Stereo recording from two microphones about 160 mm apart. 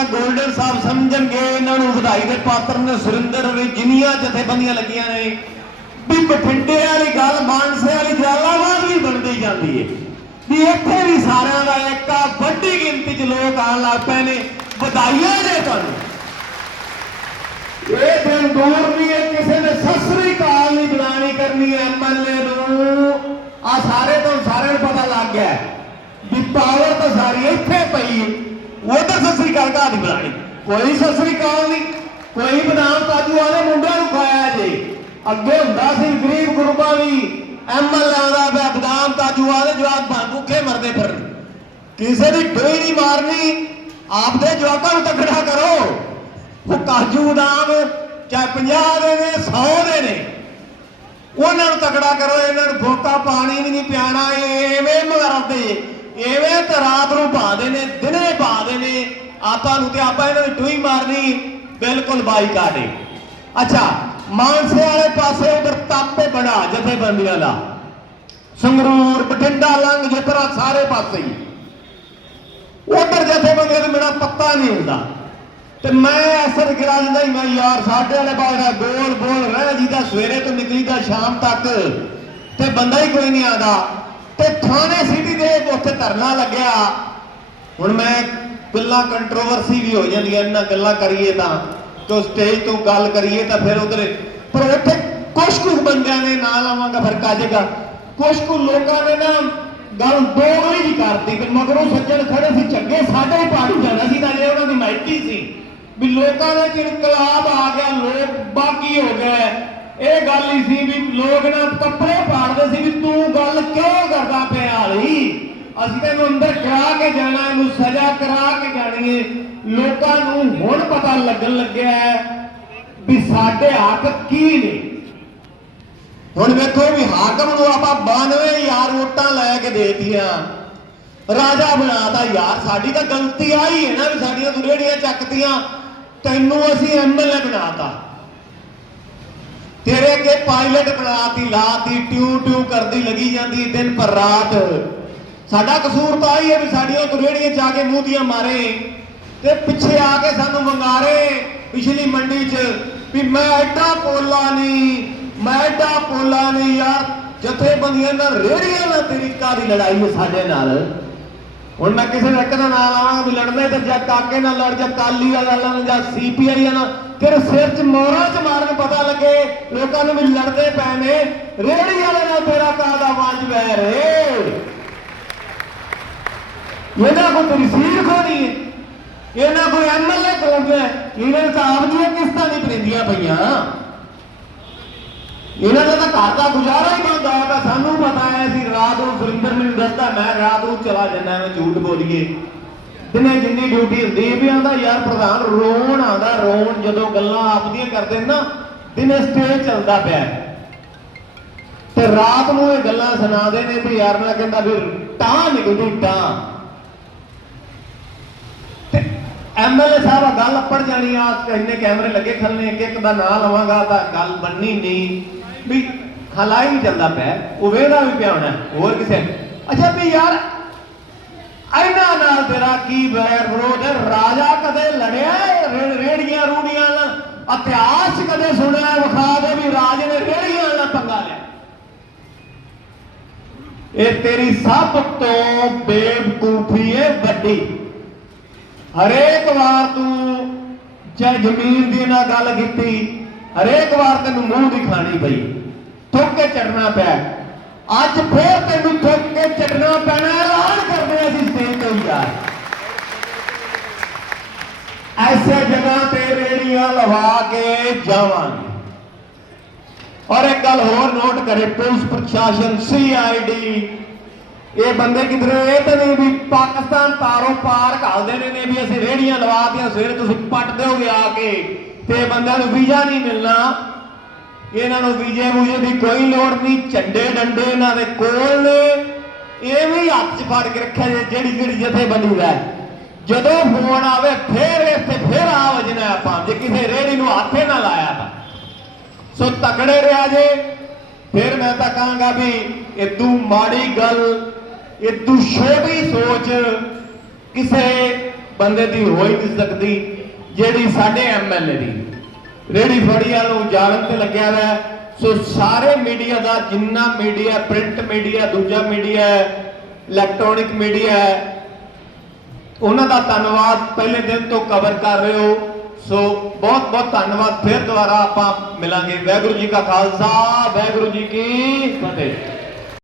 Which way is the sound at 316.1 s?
60° left (ahead or behind).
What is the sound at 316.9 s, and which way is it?
Speech, 60° left (ahead or behind).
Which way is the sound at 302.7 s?
60° left (ahead or behind).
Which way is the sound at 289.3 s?
55° left (ahead or behind).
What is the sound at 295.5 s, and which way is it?
A man's voice, 60° left (ahead or behind).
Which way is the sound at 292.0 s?
65° left (ahead or behind).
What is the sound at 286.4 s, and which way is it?
A man's voice, 55° left (ahead or behind).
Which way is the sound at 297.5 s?
60° left (ahead or behind).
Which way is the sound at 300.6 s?
60° left (ahead or behind).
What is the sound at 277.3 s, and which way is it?
A man's voice, 55° left (ahead or behind).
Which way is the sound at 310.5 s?
65° left (ahead or behind).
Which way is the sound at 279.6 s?
60° left (ahead or behind).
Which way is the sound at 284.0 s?
60° left (ahead or behind).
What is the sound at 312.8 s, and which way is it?
Speech, 65° left (ahead or behind).